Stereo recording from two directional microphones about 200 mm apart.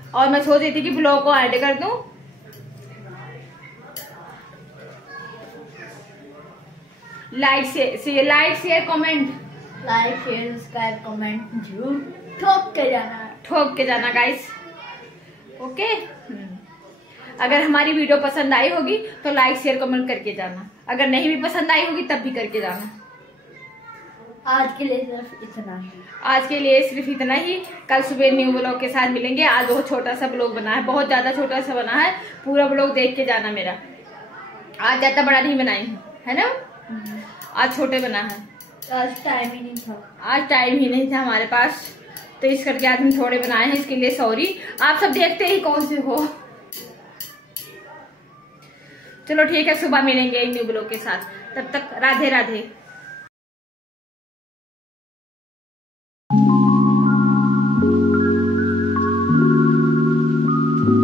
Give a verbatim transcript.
और मैं सोच रही थी कि ब्लॉग को ऐड कर दूं। Like share like share comment like share subscribe comment जरूर ठोक के जाना ठोक के जाना गाइस। ओके, अगर हमारी वीडियो पसंद आई होगी तो लाइक शेयर कमेंट करके जाना, अगर नहीं भी पसंद आई होगी तब भी करके जाना। आज के लिए सिर्फ इतना ही आज के लिए सिर्फ इतना ही कल सुबह न्यू ब्लॉग के साथ मिलेंगे। आज बहुत छोटा सा ब्लॉग बना है, बहुत ज्यादा छोटा सा बना है। पूरा ब्लॉग देख के जाना मेरा। आज ज्यादा बड़ा नहीं बनाई है ना, आज छोटे बना है। आज टाइम ही नहीं था आज टाइम ही नहीं था हमारे पास, तो इस करके आज हम थोड़े बनाए हैं। इसके लिए सॉरी। आप सब देखते ही कौन से हो। चलो ठीक है, सुबह मिलेंगे न्यू ब्लॉग के साथ। तब तक राधे राधे।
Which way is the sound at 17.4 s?
10° left (ahead or behind).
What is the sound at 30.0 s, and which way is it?
A woman's voice, 5° left (ahead or behind).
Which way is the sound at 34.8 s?
10° left (ahead or behind).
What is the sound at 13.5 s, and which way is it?
A woman's voice, centre (ahead or behind).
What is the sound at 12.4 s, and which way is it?
A woman's voice, 15° left (ahead or behind).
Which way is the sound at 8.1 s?
5° left (ahead or behind).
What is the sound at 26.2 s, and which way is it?
A woman's voice, 10° left (ahead or behind).